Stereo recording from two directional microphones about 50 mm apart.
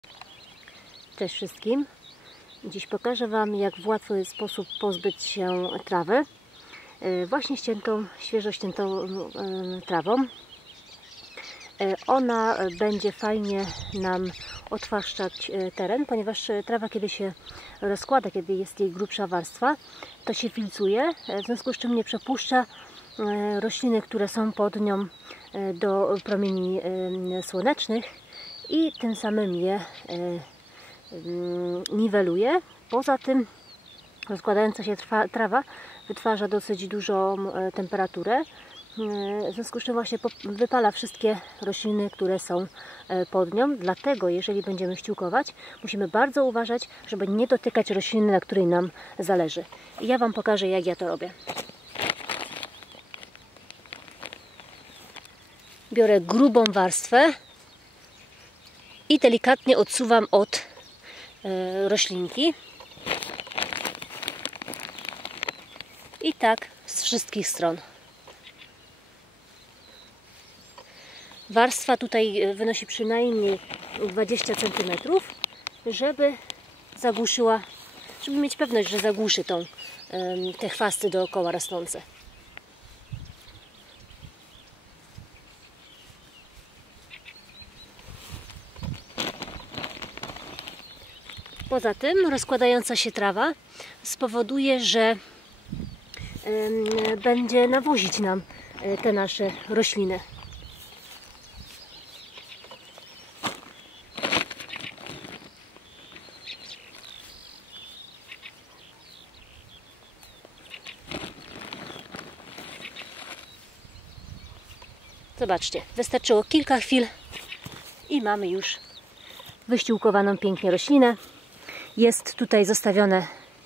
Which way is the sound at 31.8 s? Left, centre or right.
Left.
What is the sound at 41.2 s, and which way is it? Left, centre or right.
Speech, left.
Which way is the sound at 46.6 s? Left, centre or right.
Left.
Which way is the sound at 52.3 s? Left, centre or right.
Left.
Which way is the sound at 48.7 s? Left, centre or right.
Centre.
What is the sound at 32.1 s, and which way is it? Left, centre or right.
Speech, left.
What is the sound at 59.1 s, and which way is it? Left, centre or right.
Speech, centre.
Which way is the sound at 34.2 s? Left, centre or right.
Left.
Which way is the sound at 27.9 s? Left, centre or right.
Centre.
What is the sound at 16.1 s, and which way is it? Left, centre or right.
Speech, left.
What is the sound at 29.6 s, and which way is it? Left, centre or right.
Speech, left.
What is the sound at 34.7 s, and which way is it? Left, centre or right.
Speech, left.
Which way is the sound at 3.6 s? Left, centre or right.
Left.